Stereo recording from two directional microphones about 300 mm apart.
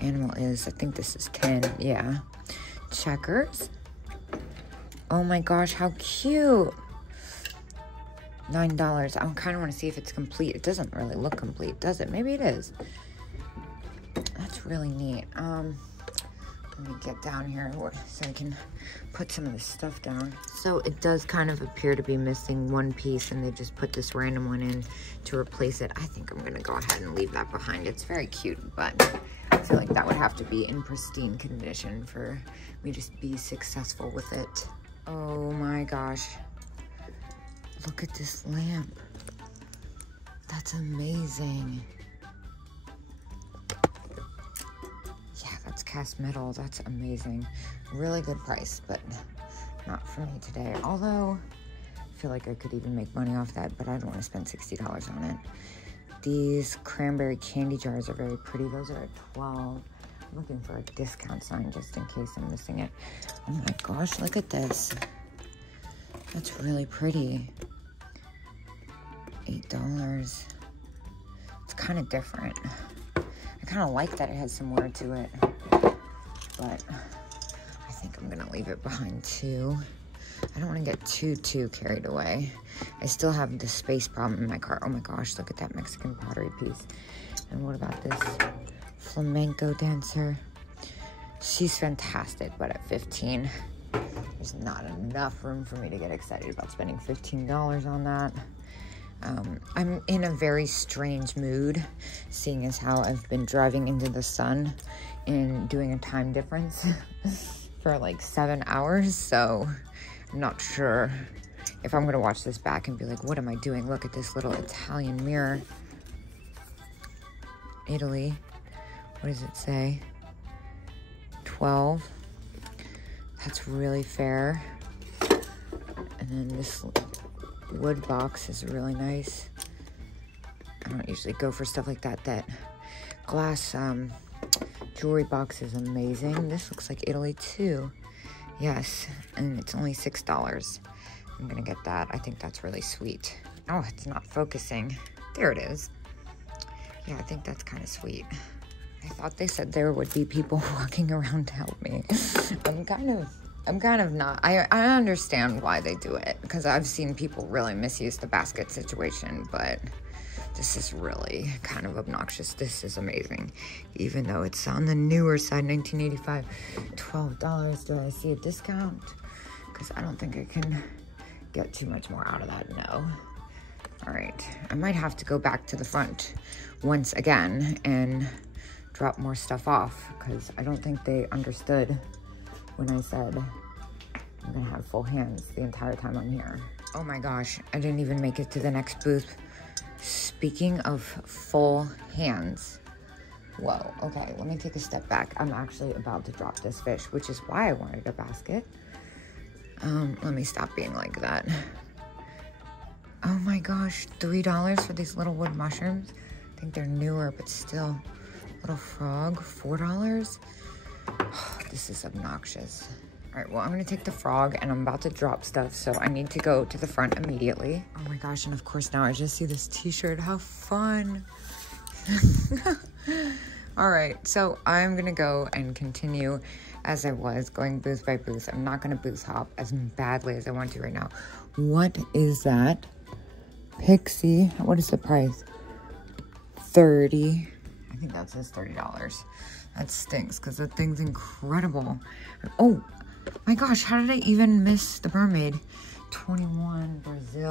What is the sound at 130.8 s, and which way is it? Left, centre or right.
Speech, centre.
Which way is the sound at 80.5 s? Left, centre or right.
Centre.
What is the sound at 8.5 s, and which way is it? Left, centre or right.
Speech, centre.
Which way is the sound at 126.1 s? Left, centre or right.
Centre.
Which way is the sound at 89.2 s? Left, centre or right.
Centre.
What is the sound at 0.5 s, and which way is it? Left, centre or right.
Speech, centre.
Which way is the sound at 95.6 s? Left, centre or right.
Centre.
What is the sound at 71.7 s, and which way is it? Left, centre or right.
Speech, centre.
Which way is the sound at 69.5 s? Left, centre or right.
Centre.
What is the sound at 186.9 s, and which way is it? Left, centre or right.
Speech, centre.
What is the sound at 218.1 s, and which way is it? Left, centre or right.
Speech, centre.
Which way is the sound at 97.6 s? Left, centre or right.
Left.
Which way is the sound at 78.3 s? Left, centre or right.
Centre.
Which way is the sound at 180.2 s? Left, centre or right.
Centre.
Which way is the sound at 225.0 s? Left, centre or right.
Centre.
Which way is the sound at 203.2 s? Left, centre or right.
Centre.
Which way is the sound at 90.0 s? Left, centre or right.
Centre.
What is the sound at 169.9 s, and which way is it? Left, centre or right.
Speech, centre.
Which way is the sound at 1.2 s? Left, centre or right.
Centre.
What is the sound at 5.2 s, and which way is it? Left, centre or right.
Speech, centre.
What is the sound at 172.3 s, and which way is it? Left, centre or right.
Speech, centre.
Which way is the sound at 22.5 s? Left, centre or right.
Centre.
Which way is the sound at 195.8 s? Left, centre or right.
Left.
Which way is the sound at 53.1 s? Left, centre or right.
Centre.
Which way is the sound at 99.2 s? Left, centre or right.
Centre.